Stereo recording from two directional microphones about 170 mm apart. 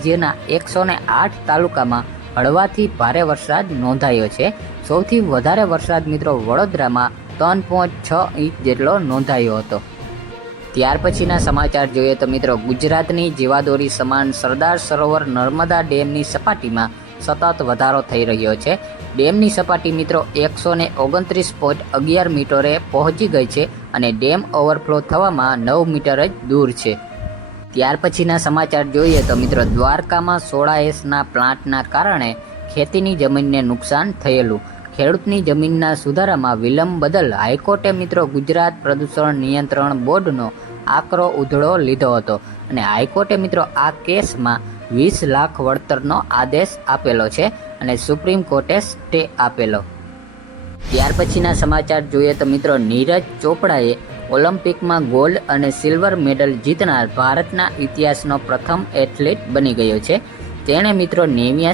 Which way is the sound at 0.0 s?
30° right (ahead or behind).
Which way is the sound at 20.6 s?
30° right (ahead or behind).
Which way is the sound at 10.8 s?
30° right (ahead or behind).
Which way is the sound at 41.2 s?
30° right (ahead or behind).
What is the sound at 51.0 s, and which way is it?
Speech, 25° right (ahead or behind).